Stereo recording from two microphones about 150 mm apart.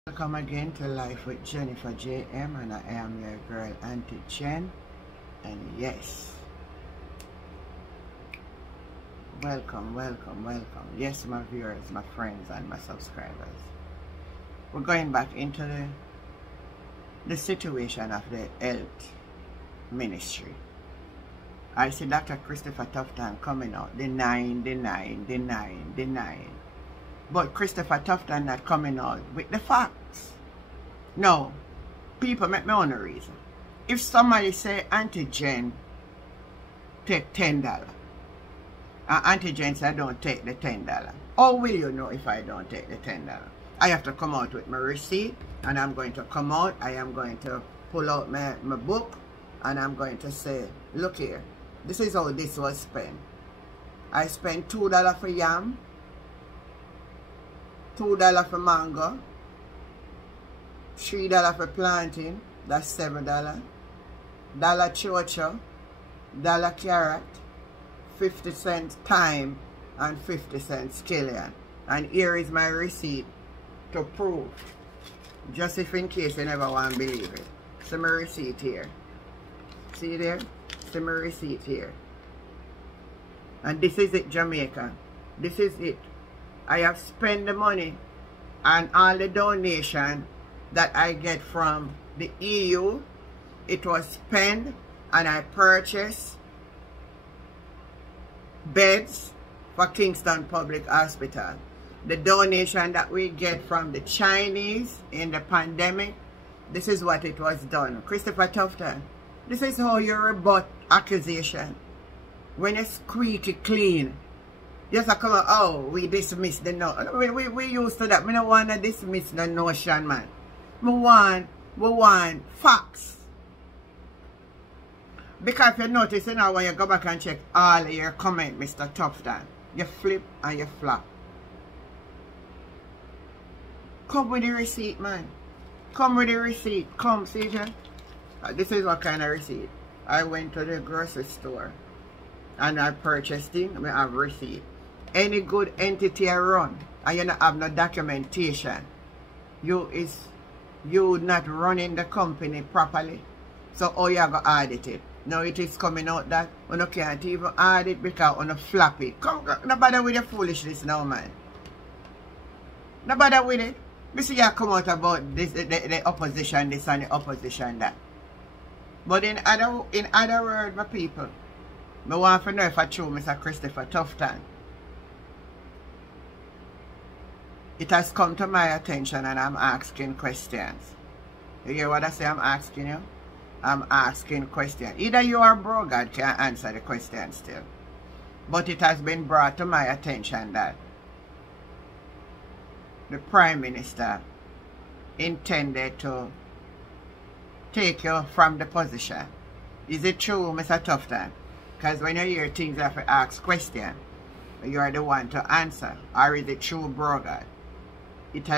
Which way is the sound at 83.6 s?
10° left (ahead or behind).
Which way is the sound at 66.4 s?
25° left (ahead or behind).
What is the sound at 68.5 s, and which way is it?
Speech, 20° left (ahead or behind).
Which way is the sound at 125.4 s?
10° left (ahead or behind).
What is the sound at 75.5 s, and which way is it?
Speech, 15° left (ahead or behind).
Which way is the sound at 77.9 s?
10° left (ahead or behind).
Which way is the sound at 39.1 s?
5° left (ahead or behind).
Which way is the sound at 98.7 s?
15° left (ahead or behind).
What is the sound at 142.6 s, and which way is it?
Speech, 10° left (ahead or behind).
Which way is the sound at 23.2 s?
5° left (ahead or behind).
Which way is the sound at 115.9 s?
15° left (ahead or behind).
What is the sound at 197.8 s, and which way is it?
A man's voice, 5° left (ahead or behind).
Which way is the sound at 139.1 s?
10° left (ahead or behind).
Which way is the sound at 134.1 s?
10° left (ahead or behind).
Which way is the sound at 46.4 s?
10° left (ahead or behind).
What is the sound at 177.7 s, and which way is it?
Speech, 5° left (ahead or behind).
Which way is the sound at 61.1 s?
20° left (ahead or behind).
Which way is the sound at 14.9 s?
5° left (ahead or behind).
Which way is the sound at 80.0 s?
15° left (ahead or behind).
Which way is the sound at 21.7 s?
5° left (ahead or behind).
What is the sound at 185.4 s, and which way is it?
A man's voice, 10° left (ahead or behind).